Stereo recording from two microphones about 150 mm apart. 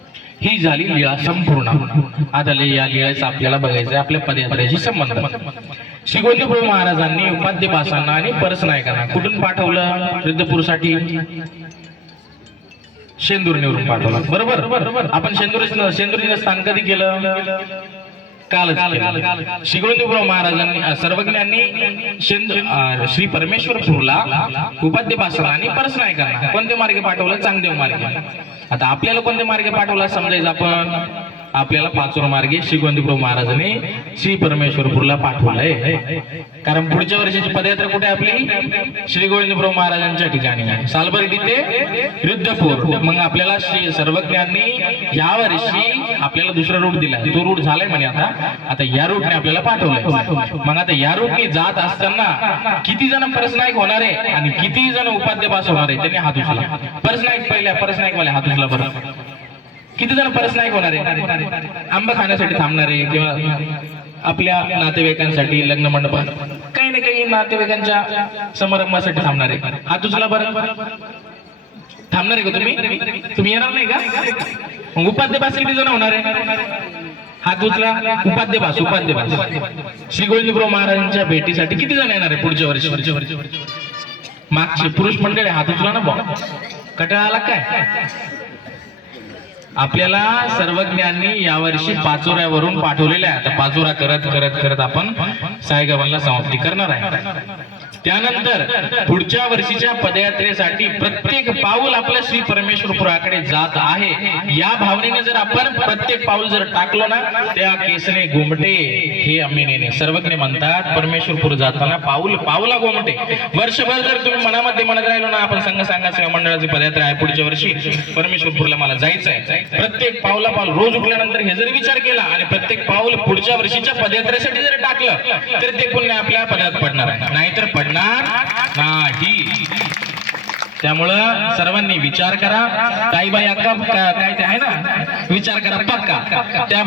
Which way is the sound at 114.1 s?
40° right (ahead or behind).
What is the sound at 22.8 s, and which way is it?
A man's voice, 55° right (ahead or behind).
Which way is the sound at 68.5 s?
50° right (ahead or behind).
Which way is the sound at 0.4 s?
50° right (ahead or behind).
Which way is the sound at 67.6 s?
45° right (ahead or behind).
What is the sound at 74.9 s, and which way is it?
A man's voice, 45° right (ahead or behind).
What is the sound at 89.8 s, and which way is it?
A man's voice, 45° right (ahead or behind).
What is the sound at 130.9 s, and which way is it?
A man's voice, 45° right (ahead or behind).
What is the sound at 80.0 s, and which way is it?
A man's voice, 55° right (ahead or behind).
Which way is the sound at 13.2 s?
45° right (ahead or behind).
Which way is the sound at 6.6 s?
50° right (ahead or behind).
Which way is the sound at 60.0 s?
50° right (ahead or behind).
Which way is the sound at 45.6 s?
50° right (ahead or behind).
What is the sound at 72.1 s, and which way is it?
A man's voice, 55° right (ahead or behind).